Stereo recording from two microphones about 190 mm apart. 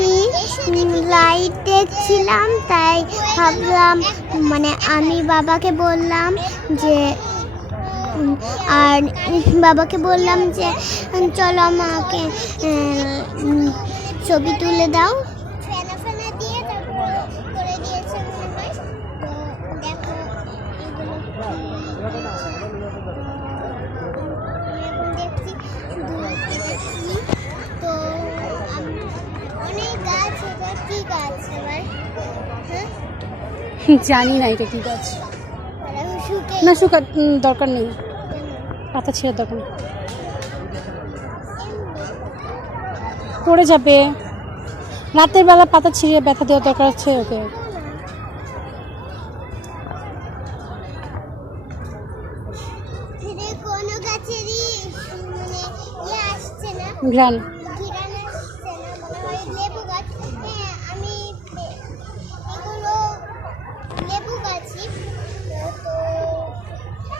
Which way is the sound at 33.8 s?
10° right (ahead or behind).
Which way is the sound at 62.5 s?
10° right (ahead or behind).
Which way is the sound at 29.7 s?
35° right (ahead or behind).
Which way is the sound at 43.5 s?
20° right (ahead or behind).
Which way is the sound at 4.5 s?
5° left (ahead or behind).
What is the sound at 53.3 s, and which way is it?
Child singing, 15° right (ahead or behind).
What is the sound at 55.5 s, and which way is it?
Children playing, 20° right (ahead or behind).